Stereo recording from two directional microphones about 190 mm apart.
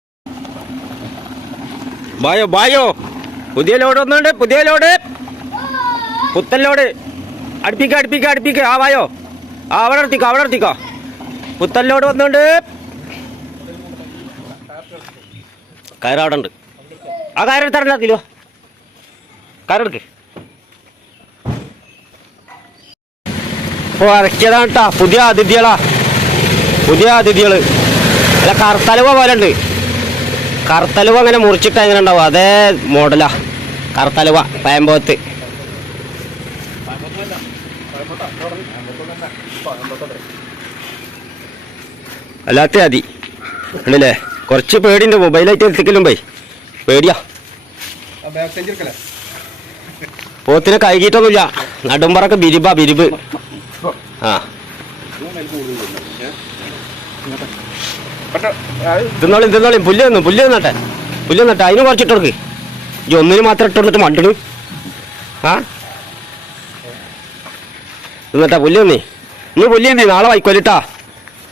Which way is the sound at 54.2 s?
Centre (ahead or behind).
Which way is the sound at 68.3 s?
Centre (ahead or behind).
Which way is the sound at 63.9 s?
5° right (ahead or behind).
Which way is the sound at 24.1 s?
5° right (ahead or behind).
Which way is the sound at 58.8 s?
15° left (ahead or behind).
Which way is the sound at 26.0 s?
40° left (ahead or behind).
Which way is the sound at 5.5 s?
20° left (ahead or behind).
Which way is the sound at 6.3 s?
5° right (ahead or behind).